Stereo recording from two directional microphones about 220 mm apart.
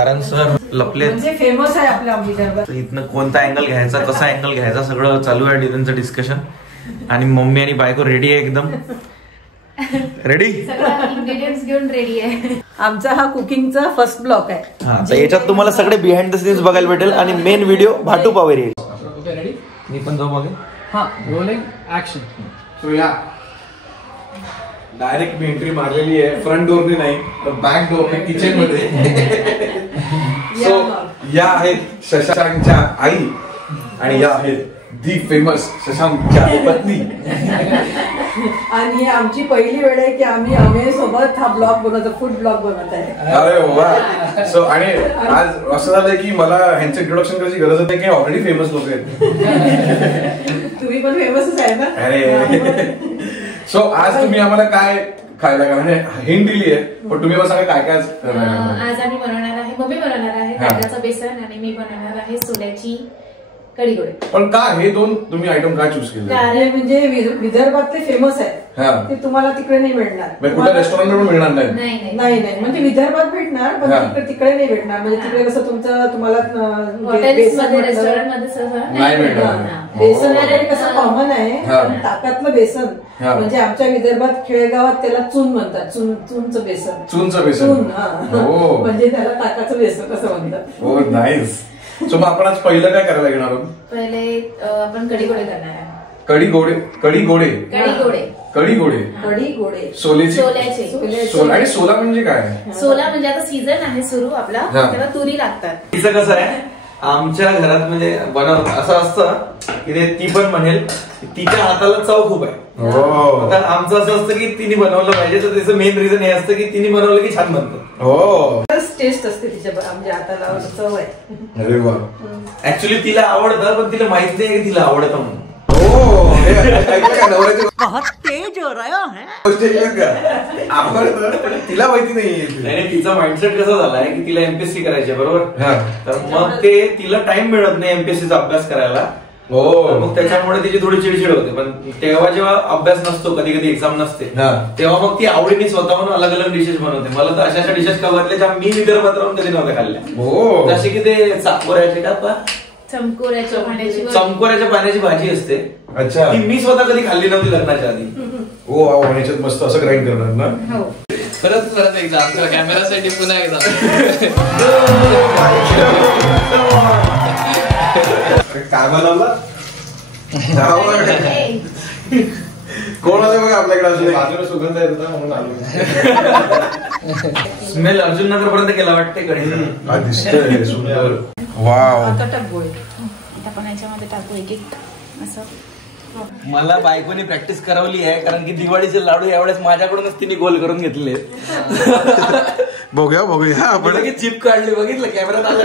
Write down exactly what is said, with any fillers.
कारण सर लपले म्हणजे फेमस आहे आपल्या विदर्भात. इथनं कोणता अँगल घ्यायचा, कसा अँगल घ्यायचा सगळं चालू आहे डिझाईनचं डिस्कशन. आणि मम्मी आणि बायको रेडी आहे, एकदम रेडी, इंग्रेडियंट्स घेऊन रेडी आहे. आमचा हा कुकिंगचा फर्स्ट ब्लॉक आहे. तर याच्यात तुम्हाला सगळे बिहाइंड द सीन्स बघायला भेटेल आणि main video Bhatu पावेरी. Okay ready, मी पण जाऊ बघे. हा रोलिंग ऍक्शन. सो या डायरेक्ट मी एंट्री मारलेली आहे, फ्रंट डोरने नाही तर बॅक डोरने किचन मध्ये. सो या आहेत शशांकच्या आई आणि या आहेत दी फेमस शशांकच्या पत्नी. आणि आमची पहिली वेळ आहे की आम्ही आम्ही सोबत हा ब्लॉग बनवतो, फूड ब्लॉग बनवत आहे. अरे वा. सो आणि आज असं झालंय की मला ह्यांचं इंट्रोडक्शन करायची गरज नाही की ऑलरेडी फेमस लोक आहेत. तुम्ही पण फेमसच आहे ना. अरे सो आज तुम्ही आम्हाला काय खायला का म्हणजे हिंट दिली आहे, पण तुम्ही मला सांगा काय काय आज आम्ही बनवणार आहे. मम्मी बनवणार आहे गाजराचं बेसन आणि मी बनवणार आहे सोल्याची कढी गोळे. पण का हे दोन तुम्ही आयटम काय चूज केले? कारण म्हणजे विदर्भातले फेमस आहे, ते तुम्हाला तिकडे नाही भेटणार, कुठल्या रेस्टॉरंट मध्ये मिळणार नाही. नाही नाही म्हणजे विदर्भात भेटणार पण तिकडे तिकडे नाही भेटणार. म्हणजे तिकडे कसं तुमचं तुम्हाला रेस्टॉरंट मध्ये नाही भेटणार. बेसन कसं कॉमन आहे, ताकातलं बेसन म्हणजे आमच्या विदर्भात खेळगावात त्याला चून म्हणतात. चून चूनचं बेसन. चूनचं बेसन म्हणजे त्याला ताकाचं बेसन असं म्हणतात. हो नाईस. सो मग आपण आज पहिलं काय करायला घेणार आहोत? पहिले आपण कढी गोळे करणार आहे. कढी गोळे. कढी गोळे. कढी गोळे. कढी गोळे. कढी गोळे सोल्याची. सोल्याचे. आणि सोला म्हणजे काय? सोला म्हणजे आता सीझन आहे सुरू आपला, त्याला तुरी लागतात. तिचं कसं आहे आमच्या घरात म्हणजे बनव असं असतं की ते ती पण म्हणेल तिच्या हाताला चव खूप आहे. आता आमचं असं असतं की तिने बनवलं पाहिजे, तर त्याचं मेन रिझन हे असतं की तिने बनवलं की छान बनतं. हो टेस्ट असते तिच्या म्हणजे हाताला चव आहे. अरे वा. ऍक्च्युली तिला आवडतं पण तिला माहित नाही की तिला आवडतं म्हणून. तिला माहिती नाही. तिचा माइंडसेट कसा झालाय की तिला एमपीएससी करायची बरोबर, तर मग ते तिला टाइम मिळत नाही एमपीएससीचा अभ्यास करायला. हो मग त्याच्यामुळे तिची थोडी चिडचिड होते. पण तेव्हा जेव्हा अभ्यास नसतो, कधी कधी एक्झाम नसते, तेव्हा मग ती आवडीने स्वतःहून अलग अलग डिशेस बनवते. मला तर अशा अशा डिशेस कवरल्या ज्या मी विदर्भात राहून कधी नव्हत्या खाल्ल्या. हो जसे की ते चाकोऱ्याचे डब्बा, चमकोऱ्याच्या पाण्याची चमकोऱ्याच्या पाण्याची भाजी असते. अच्छा. ती मी स्वतः कधी खाल्ली नव्हती लग्नाच्या आधी. हो ह्याच्यात मस्त असं ग्राइंड करणार ना. हो परत परत एकदा आमच्या कॅमेरासाठी पुन्हा एकदा. काय बनवलं कोण आले बघा आपल्याकडे? बाजूला सुगंध येत होता म्हणून आलो. स्मेल अर्जुन नगर पर्यंत गेला वाटते कडे. सुंदर. वाव. आपण याच्यामध्ये टाकू एक एक असं. मला बायकोनी प्रॅक्टिस करवली आहे कारण की दिवाळीचे लाडू यावेळेस माझ्याकडूनच तिने गोल करून घेतले. बघूया बघूया आपण चिप काढली, बघितलं कॅमेरात आलं.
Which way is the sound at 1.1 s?
Centre (ahead or behind).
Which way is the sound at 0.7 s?
15° right (ahead or behind).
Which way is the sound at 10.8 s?
Centre (ahead or behind).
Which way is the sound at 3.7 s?
Centre (ahead or behind).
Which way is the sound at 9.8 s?
Centre (ahead or behind).